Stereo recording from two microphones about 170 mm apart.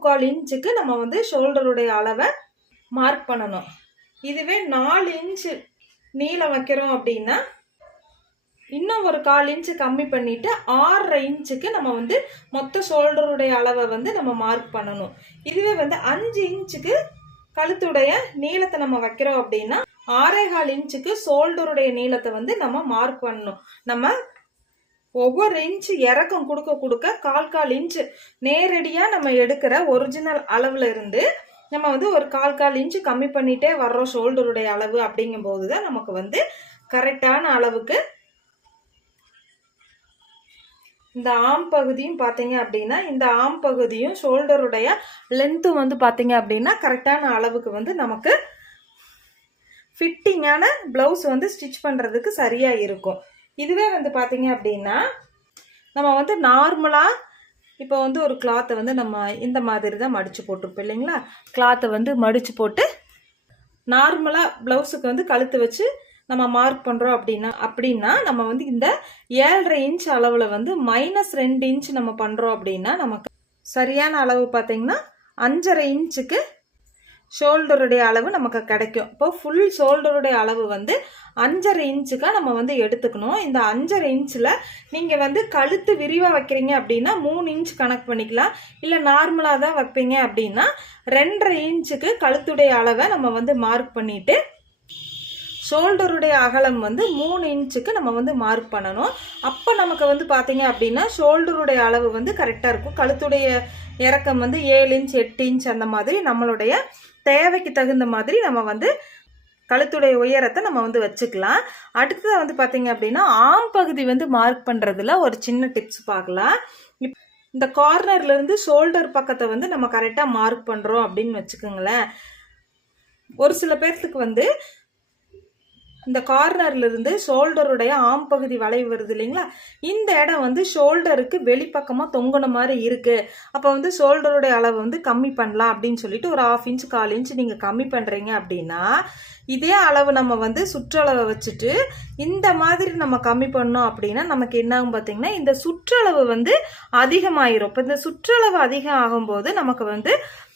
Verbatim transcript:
முக்கால் இன்ச்சுக்கு நம்ம வந்து ஷோல்டருடைய அளவை மார்க் பண்ணணும். இதுவே நாலு இன்ச்சு நீளம் வைக்கிறோம் அப்படின்னா இன்னும் ஒரு கால் இன்ச்சு கம்மி பண்ணிவிட்டு ஆறரை இன்ச்சுக்கு நம்ம வந்து மொத்த ஷோல்டருடைய அளவை வந்து நம்ம மார்க் பண்ணணும். இதுவே வந்து அஞ்சு இன்ச்சுக்கு கழுத்துடைய நீளத்தை நம்ம வைக்கிறோம் அப்படின்னா ஆறே கால் இன்ச்சுக்கு ஷோல்டருடைய நீளத்தை வந்து நம்ம மார்க் பண்ணணும். நம்ம ஒவ்வொரு இன்ச்சு இறக்கம் கொடுக்க கொடுக்க கால் கால் இன்ச்சு நேரடியாக நம்ம எடுக்கிற ஒரிஜினல் அளவில் இருந்து நம்ம வந்து ஒரு கால் கால் இன்ச்சு கம்மி பண்ணிகிட்டே வர்றோம் ஷோல்டருடைய அளவு. அப்படிங்கும்போது தான் நமக்கு வந்து கரெக்டான அளவுக்கு இந்த ஆம் பகுதியும் பார்த்தீங்க அப்படின்னா இந்த ஆம் பகுதியும் ஷோல்டருடைய லென்த்தும் வந்து பார்த்தீங்க அப்படின்னா கரெக்டான அளவுக்கு வந்து நமக்கு ஃபிட்டிங்கான ப்ளவுஸ் வந்து ஸ்டிச் பண்ணுறதுக்கு சரியாக இருக்கும். இதுவே வந்து பார்த்தீங்க அப்படின்னா நம்ம வந்து நார்மலாக இப்போ வந்து ஒரு கிளாத்தை வந்து நம்ம இந்த மாதிரி தான் மடித்து போட்டிருப்போம் இல்லைங்களா. கிளாத்தை வந்து மடித்து போட்டு நார்மலாக ப்ளவுஸுக்கு வந்து கழுத்து வச்சு நம்ம மார்க் பண்ணுறோம் அப்படின்னா அப்படின்னா நம்ம வந்து இந்த ஏழரை இன்ச் அளவில் வந்து மைனஸ் ரெண்டு இன்ச் நம்ம பண்ணுறோம் அப்படின்னா நமக்கு சரியான அளவு பார்த்தீங்கன்னா அஞ்சரை இன்ச்சுக்கு ஷோல்டருடைய அளவு நமக்கு கிடைக்கும். இப்போ ஃபுல் ஷோல்டருடைய அளவு வந்து அஞ்சரை இன்ச்சுக்காக நம்ம வந்து எடுத்துக்கணும். இந்த அஞ்சரை இன்ச்சில் நீங்கள் வந்து கழுத்து விரிவாக வைக்கிறீங்க அப்படின்னா மூணு இன்ச் கணக்கு பண்ணிக்கலாம். இல்லை நார்மலாக தான் வைப்பீங்க அப்படின்னா ரெண்டரை இன்ச்சுக்கு கழுத்துடைய அளவை நம்ம வந்து மார்க் பண்ணிவிட்டு ஷோல்டருடைய அகலம் வந்து மூணு இன்ச்சுக்கு நம்ம வந்து மார்க் பண்ணணும். அப்போ நமக்கு வந்து பார்த்தீங்க அப்படின்னா ஷோல்டருடைய அளவு வந்து கரெக்டாக இருக்கும். கழுத்துடைய இறக்கம் வந்து ஏழு இன்ச் எட்டு இன்ச் அந்த மாதிரி நம்மளுடைய தேவைக்கு தகுந்த மாதிரி நம்ம வந்து கழுத்துடைய உயரத்தை நம்ம வந்து வச்சுக்கலாம். அடுத்தது வந்து பார்த்தீங்க அப்படின்னா ஆம் பகுதி வந்து மார்க் பண்ணுறதுல ஒரு சின்ன டிப்ஸ் பார்க்கலாம். இந்த கார்னர்லேருந்து ஷோல்டர் பக்கத்தை வந்து நம்ம கரெக்டாக மார்க் பண்ணுறோம் அப்படின்னு வச்சுக்கோங்களேன். ஒரு சில பேர்த்துக்கு வந்து இந்த கார்னர்லேருந்து ஷோல்டருடைய ஆம் பகுதி வளைவு வருது இல்லைங்களா, இந்த இடம் வந்து ஷோல்டருக்கு வெளிப்பக்கமாக தொங்கின மாதிரி இருக்குது. அப்போ வந்து ஷோல்டருடைய அளவு வந்து கம்மி பண்ணலாம் அப்படின்னு சொல்லிட்டு ஒரு ஆஃப் இன்ச் கால் இன்ச் நீங்கள் கம்மி பண்ணுறீங்க அப்படின்னா இதே அளவு நம்ம வந்து சுற்றளவை வச்சுட்டு இந்த மாதிரி நம்ம கம்மி பண்ணோம் அப்படின்னா நமக்கு என்ன ஆகும் பார்த்தீங்கன்னா இந்த சுற்றளவு வந்து அதிகமாயிரும். இப்போ இந்த சுற்றளவு அதிகம் ஆகும்போது நமக்கு வந்து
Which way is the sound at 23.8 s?
30° right (ahead or behind).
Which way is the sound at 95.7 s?
25° right (ahead or behind).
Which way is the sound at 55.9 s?
35° right (ahead or behind).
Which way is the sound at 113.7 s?
5° right (ahead or behind).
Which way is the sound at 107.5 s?
15° right (ahead or behind).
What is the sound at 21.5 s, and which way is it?
Speech, 40° right (ahead or behind).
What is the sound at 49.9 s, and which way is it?
Speech, 20° right (ahead or behind).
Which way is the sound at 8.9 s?
35° right (ahead or behind).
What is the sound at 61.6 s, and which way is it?
Speech, 10° right (ahead or behind).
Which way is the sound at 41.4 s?
35° right (ahead or behind).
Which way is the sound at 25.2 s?
30° right (ahead or behind).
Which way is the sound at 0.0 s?
40° right (ahead or behind).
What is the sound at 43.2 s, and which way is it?
Speech, 30° right (ahead or behind).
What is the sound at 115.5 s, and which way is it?
Speech, 15° right (ahead or behind).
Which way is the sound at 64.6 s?
30° right (ahead or behind).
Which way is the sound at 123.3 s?
30° right (ahead or behind).